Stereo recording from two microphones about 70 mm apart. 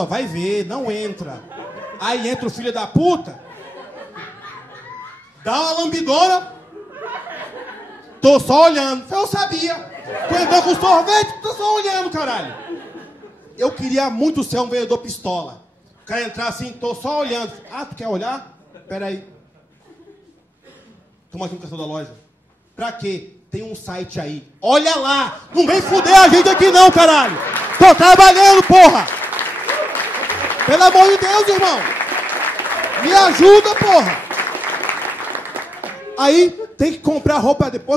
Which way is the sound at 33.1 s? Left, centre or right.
Centre.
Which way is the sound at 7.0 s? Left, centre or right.
Right.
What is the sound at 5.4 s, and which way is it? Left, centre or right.
A man's voice, centre.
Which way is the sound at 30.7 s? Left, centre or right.
Centre.